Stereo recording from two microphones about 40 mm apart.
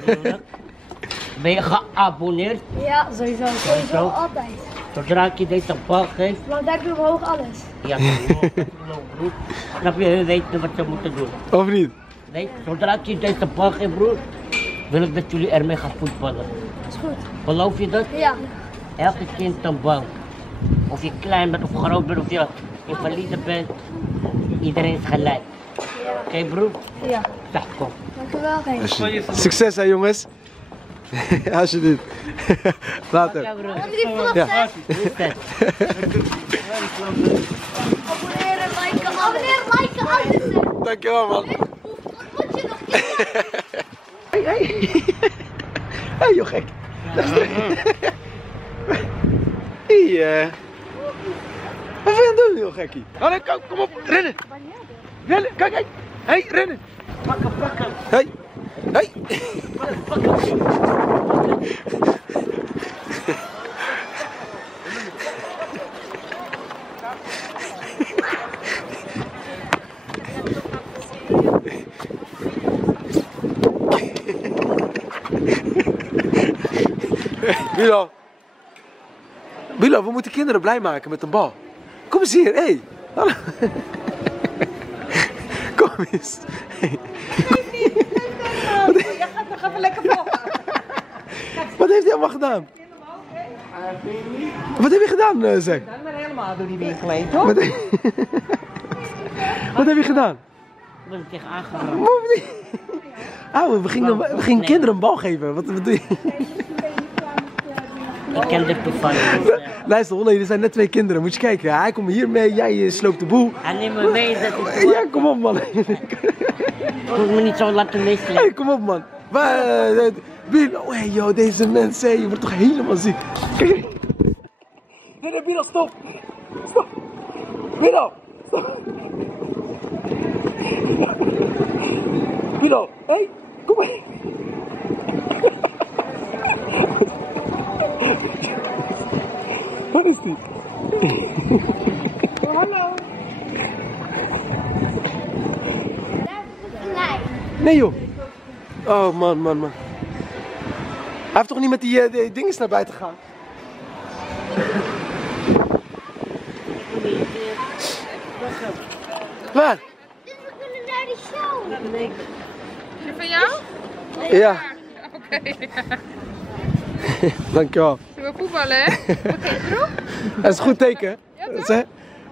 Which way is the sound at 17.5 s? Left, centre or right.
Centre.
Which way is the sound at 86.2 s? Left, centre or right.
Centre.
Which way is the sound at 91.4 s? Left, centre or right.
Left.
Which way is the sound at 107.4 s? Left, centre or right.
Left.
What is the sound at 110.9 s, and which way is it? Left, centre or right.
A man's voice, left.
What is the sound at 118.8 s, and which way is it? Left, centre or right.
A man's voice, centre.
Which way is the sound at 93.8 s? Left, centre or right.
Centre.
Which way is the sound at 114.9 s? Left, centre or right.
Left.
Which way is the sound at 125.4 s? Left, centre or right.
Left.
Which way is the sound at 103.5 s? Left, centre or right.
Left.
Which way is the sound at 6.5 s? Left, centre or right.
Centre.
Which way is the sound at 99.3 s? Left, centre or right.
Left.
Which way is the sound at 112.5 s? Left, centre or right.
Left.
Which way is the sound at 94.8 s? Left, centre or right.
Centre.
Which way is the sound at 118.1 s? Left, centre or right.
Centre.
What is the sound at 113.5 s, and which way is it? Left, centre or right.
A man's voice, centre.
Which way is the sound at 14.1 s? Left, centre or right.
Centre.